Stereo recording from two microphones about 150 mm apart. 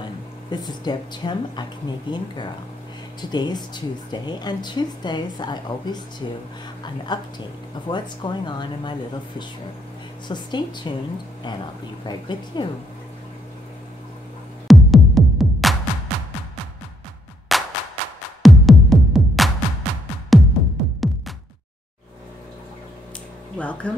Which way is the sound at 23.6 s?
10° left (ahead or behind).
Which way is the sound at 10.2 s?
30° left (ahead or behind).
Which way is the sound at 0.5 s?
30° left (ahead or behind).